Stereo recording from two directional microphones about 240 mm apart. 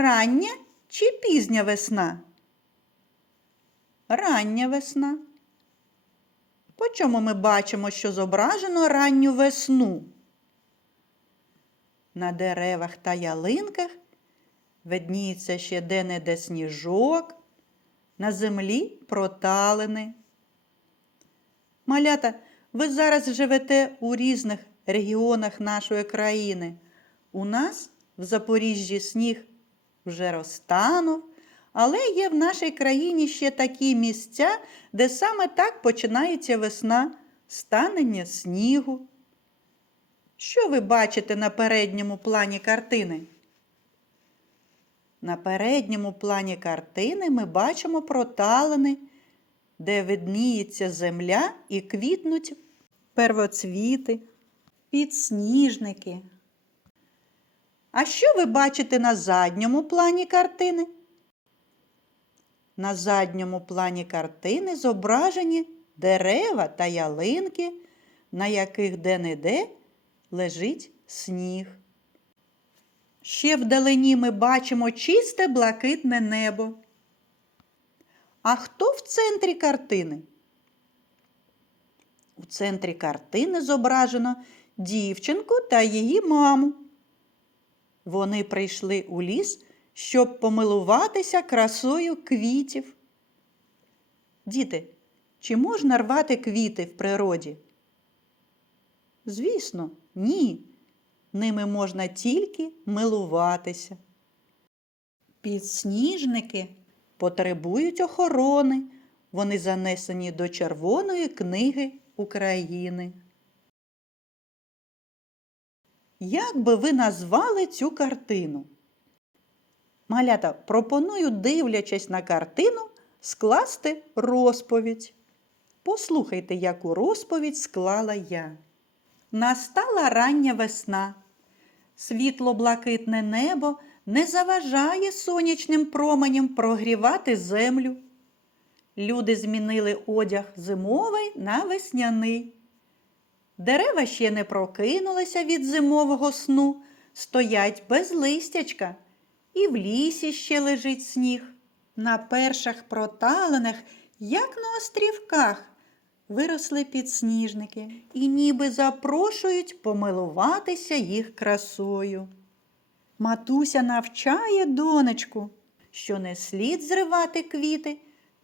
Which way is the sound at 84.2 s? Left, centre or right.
Centre.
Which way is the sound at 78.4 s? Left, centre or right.
Centre.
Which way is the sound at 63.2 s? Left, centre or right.
Centre.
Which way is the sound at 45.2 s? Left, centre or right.
Centre.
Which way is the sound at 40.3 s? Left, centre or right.
Centre.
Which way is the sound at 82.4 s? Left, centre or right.
Centre.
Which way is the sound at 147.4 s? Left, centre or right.
Centre.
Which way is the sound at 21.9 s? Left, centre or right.
Centre.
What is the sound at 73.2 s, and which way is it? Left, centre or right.
A woman's voice, centre.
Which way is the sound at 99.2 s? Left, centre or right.
Centre.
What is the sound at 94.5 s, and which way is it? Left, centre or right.
Speech, centre.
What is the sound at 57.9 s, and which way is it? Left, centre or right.
Speech, centre.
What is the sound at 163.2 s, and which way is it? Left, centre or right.
Speech, centre.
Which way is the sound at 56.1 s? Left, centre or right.
Left.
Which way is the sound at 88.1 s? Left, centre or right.
Centre.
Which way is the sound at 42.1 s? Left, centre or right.
Centre.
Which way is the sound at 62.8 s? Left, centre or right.
Centre.